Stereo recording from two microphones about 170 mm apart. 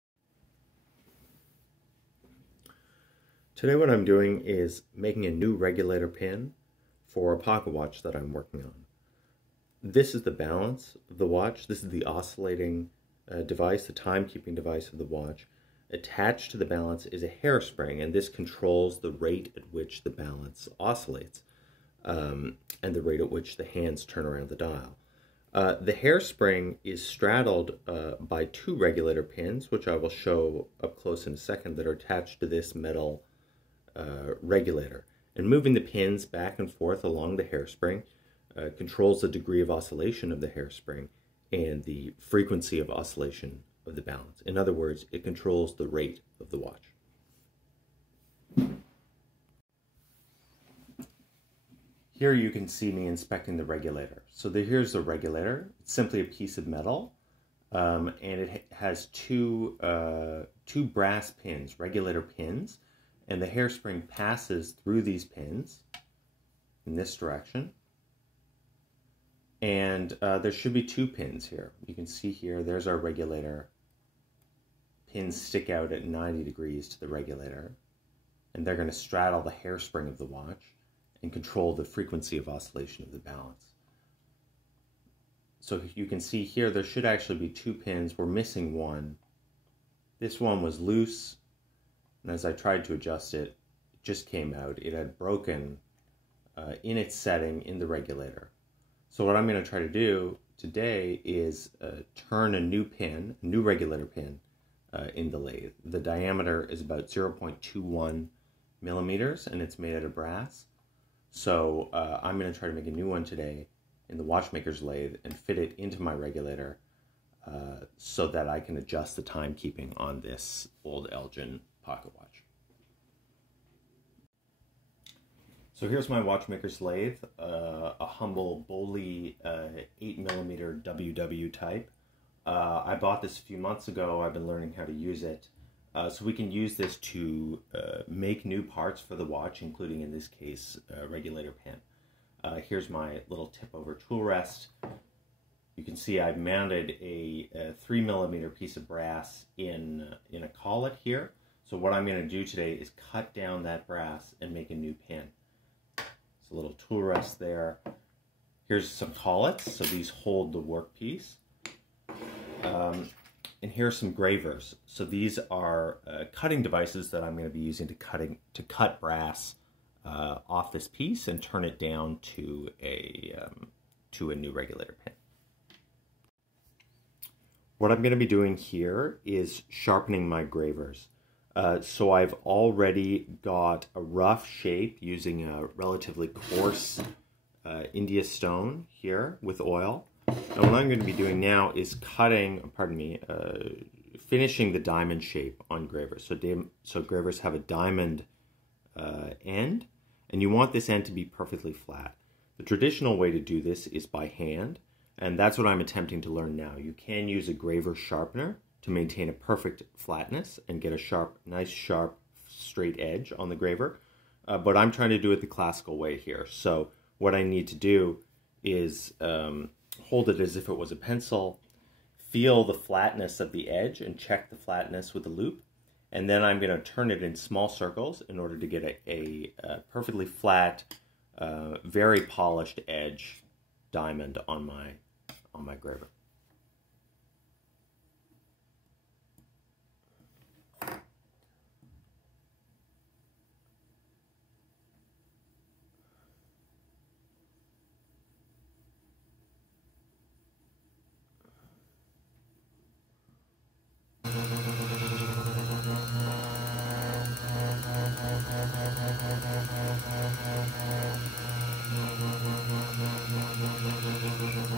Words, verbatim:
Today what I'm doing is making a new regulator pin for a pocket watch that I'm working on. This is the balance of the watch. This is the oscillating uh, device, the timekeeping device of the watch. Attached to the balance is a hairspring, and this controls the rate at which the balance oscillates um, and the rate at which the hands turn around the dial. Uh, the hairspring is straddled uh, by two regulator pins, which I will show up close in a second, that are attached to this metal uh, regulator. And moving the pins back and forth along the hairspring uh, controls the degree of oscillation of the hairspring and the frequency of oscillation of the balance. In other words, it controls the rate of the watch. Here you can see me inspecting the regulator. So the, here's the regulator. It's simply a piece of metal, um, and it has two, uh, two brass pins, regulator pins, and the hairspring passes through these pins in this direction. And uh, there should be two pins here. You can see here, there's our regulator. Pins stick out at ninety degrees to the regulator, and they're going to straddle the hairspring of the watch and control the frequency of oscillation of the balance. So you can see here, there should actually be two pins. We're missing one. This one was loose, and as I tried to adjust it, it just came out. It had broken uh, in its setting in the regulator. So what I'm going to try to do today is uh, turn a new pin, a new regulator pin, uh, in the lathe. The diameter is about zero point two one millimeters, and it's made out of brass. So uh, I'm going to try to make a new one today in the watchmaker's lathe and fit it into my regulator uh, so that I can adjust the timekeeping on this old Elgin pocket watch. So here's my watchmaker's lathe, uh, a humble Bowley uh, eight millimeter W W type. Uh, I bought this a few months ago. I've been learning how to use it. Uh, so we can use this to uh, make new parts for the watch, including, in this case, a regulator pin. Uh, here's my little tip-over tool rest. You can see I've mounted a, a three millimeter piece of brass in, uh, in a collet here. So what I'm going to do today is cut down that brass and make a new pin. It's a little tool rest there. Here's some collets, so these hold the workpiece. Um, And here are some gravers. So these are uh, cutting devices that I'm going to be using to cutting to cut brass uh, off this piece and turn it down to a um, to a new regulator pin. What I'm going to be doing here is sharpening my gravers. Uh, so I've already got a rough shape using a relatively coarse uh, India stone here with oil. And what I'm going to be doing now is cutting, pardon me, uh, finishing the diamond shape on gravers. So, so gravers have a diamond uh, end, and you want this end to be perfectly flat. The traditional way to do this is by hand, and that's what I'm attempting to learn now. You can use a graver sharpener to maintain a perfect flatness and get a sharp, nice, sharp, straight edge on the graver, uh, but I'm trying to do it the classical way here. So what I need to do is um, hold it as if it was a pencil, feel the flatness of the edge and check the flatness with a loop, and then I'm going to turn it in small circles in order to get a, a, a perfectly flat, uh, very polished edge diamond on my, on my graver.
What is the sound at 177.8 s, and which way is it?
Speech, 50° left (ahead or behind).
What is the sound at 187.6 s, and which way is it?
Speech, 50° left (ahead or behind).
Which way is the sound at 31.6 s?
45° left (ahead or behind).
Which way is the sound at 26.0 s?
90° left.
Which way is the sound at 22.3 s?
55° left (ahead or behind).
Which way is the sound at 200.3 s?
55° left (ahead or behind).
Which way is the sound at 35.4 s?
45° left (ahead or behind).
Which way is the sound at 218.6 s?
50° left (ahead or behind).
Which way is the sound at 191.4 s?
50° left (ahead or behind).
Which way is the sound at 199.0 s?
50° left (ahead or behind).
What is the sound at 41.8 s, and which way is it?
Speech, 40° left (ahead or behind).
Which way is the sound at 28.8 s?
90° left.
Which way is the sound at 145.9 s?
35° left (ahead or behind).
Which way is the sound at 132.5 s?
35° left (ahead or behind).